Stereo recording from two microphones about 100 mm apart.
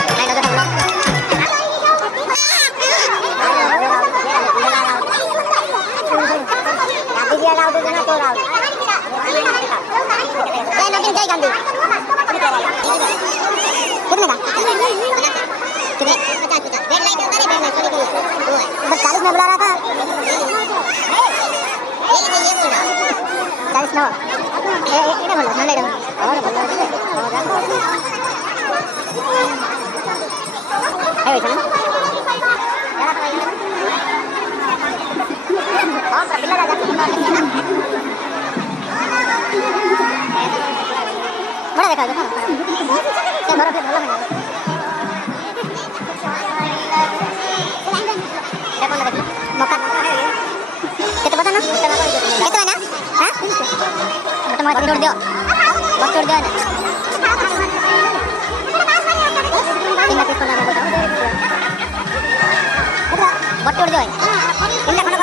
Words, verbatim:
चालीस में बुला रहा था, चालीस नौ बड़ा देखा देखा क्या बड़ा फिर भला है मौका कितना पता ना कितना है ना हाँ तो मैं छोड़ दियो बस छोड़ दियो ना तीन लाख को ना बस छोड़ दियो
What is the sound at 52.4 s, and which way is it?
Chatter, 5° right (ahead or behind).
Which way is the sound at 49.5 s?
10° left (ahead or behind).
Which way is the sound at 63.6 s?
Centre (ahead or behind).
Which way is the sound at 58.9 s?
25° right (ahead or behind).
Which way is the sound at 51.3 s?
15° left (ahead or behind).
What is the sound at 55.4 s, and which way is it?
Music, 10° right (ahead or behind).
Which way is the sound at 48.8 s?
Centre (ahead or behind).